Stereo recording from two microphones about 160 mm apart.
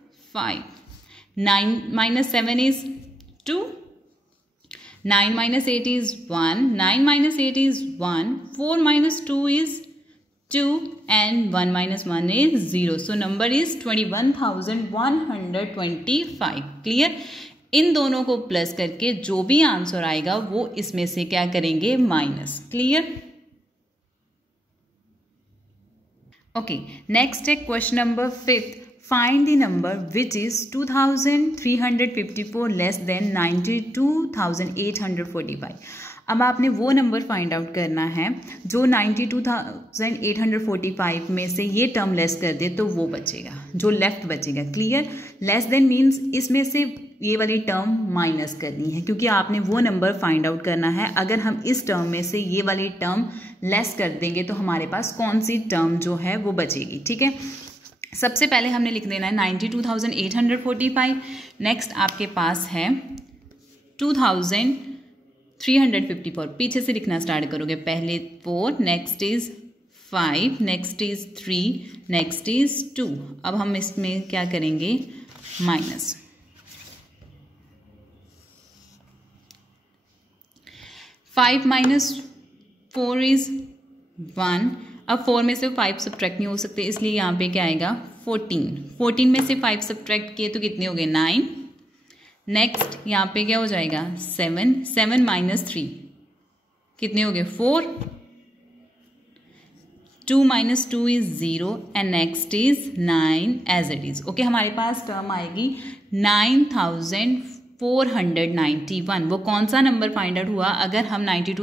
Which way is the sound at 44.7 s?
20° left (ahead or behind).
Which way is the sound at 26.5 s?
10° left (ahead or behind).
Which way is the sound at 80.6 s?
Centre (ahead or behind).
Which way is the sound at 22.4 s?
10° left (ahead or behind).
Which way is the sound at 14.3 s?
35° left (ahead or behind).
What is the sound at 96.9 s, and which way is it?
A woman's voice, 5° left (ahead or behind).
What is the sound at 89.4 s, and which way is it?
A woman's voice, 5° left (ahead or behind).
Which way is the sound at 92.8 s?
5° left (ahead or behind).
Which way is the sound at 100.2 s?
5° left (ahead or behind).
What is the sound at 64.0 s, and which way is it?
A woman's voice, centre (ahead or behind).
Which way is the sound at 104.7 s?
30° left (ahead or behind).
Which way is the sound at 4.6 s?
5° left (ahead or behind).